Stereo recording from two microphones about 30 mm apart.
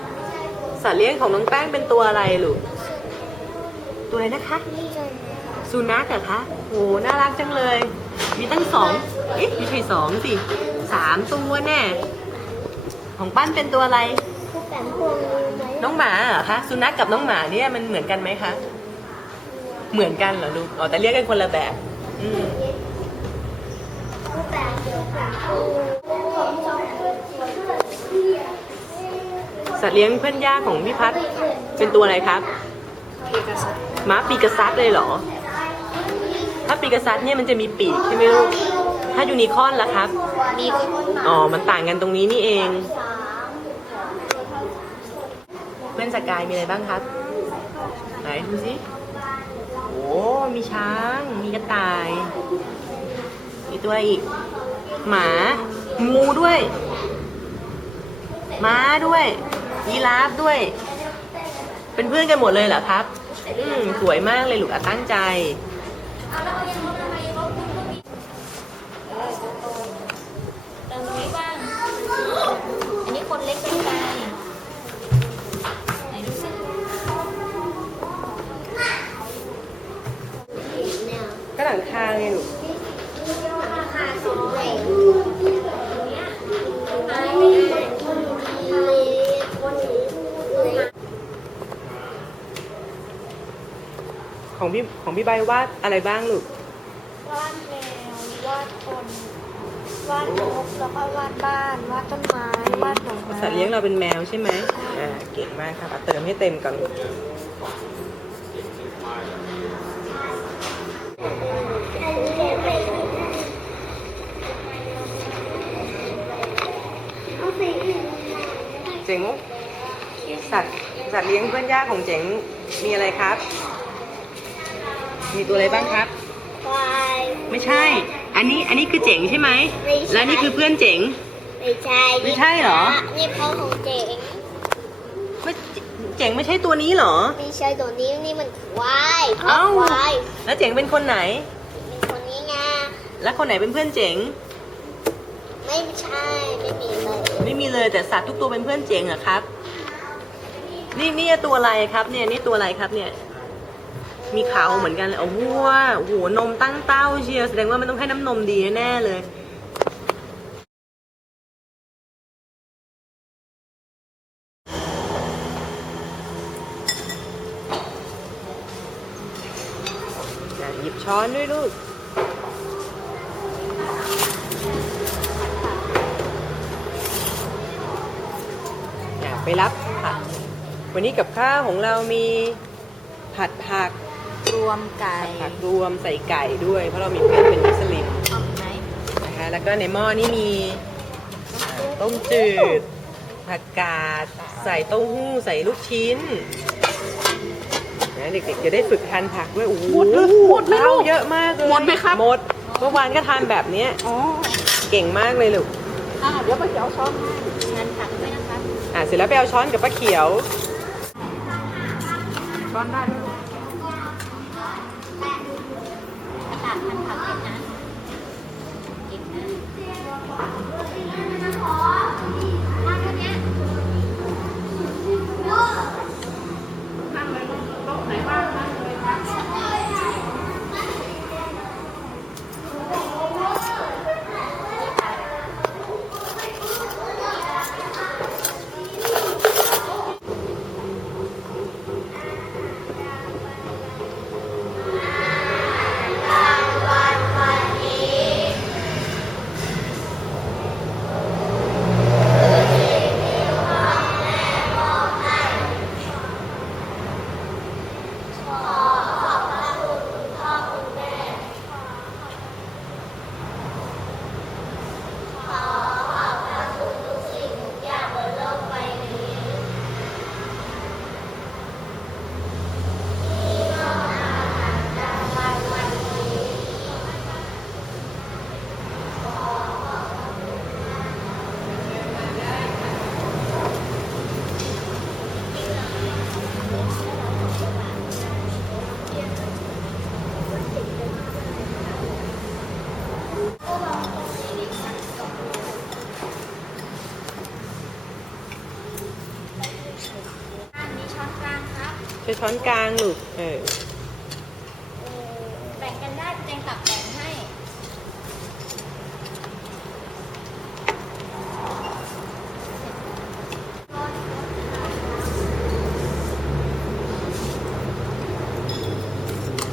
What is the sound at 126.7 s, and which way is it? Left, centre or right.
Child singing, left.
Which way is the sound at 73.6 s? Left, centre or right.
Centre.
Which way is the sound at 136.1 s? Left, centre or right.
Centre.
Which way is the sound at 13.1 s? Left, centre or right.
Centre.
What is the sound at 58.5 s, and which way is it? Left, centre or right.
Speech, centre.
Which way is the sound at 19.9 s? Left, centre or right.
Centre.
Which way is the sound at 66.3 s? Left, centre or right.
Centre.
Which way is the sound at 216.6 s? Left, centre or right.
Centre.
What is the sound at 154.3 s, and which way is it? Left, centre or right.
A woman's voice, centre.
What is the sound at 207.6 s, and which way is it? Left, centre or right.
Speech, centre.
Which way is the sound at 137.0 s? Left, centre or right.
Centre.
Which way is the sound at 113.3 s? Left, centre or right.
Left.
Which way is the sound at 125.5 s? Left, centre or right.
Centre.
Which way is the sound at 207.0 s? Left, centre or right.
Centre.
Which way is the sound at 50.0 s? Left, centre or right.
Centre.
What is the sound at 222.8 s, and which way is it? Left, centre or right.
Children playing, centre.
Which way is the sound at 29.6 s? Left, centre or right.
Centre.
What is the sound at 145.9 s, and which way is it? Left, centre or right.
A woman's voice, centre.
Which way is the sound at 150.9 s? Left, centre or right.
Centre.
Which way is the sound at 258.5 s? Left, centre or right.
Centre.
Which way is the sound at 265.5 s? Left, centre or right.
Centre.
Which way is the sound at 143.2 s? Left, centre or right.
Centre.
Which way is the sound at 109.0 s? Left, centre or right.
Centre.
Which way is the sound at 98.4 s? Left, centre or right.
Centre.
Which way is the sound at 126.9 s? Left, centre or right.
Left.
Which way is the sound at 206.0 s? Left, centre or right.
Centre.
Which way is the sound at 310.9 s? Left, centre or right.
Centre.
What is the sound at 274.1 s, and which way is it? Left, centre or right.
Vehicle, centre.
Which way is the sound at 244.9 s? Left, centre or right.
Centre.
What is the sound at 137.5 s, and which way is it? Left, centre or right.
A child's voice, left.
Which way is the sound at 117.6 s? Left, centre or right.
Centre.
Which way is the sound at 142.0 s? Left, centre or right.
Centre.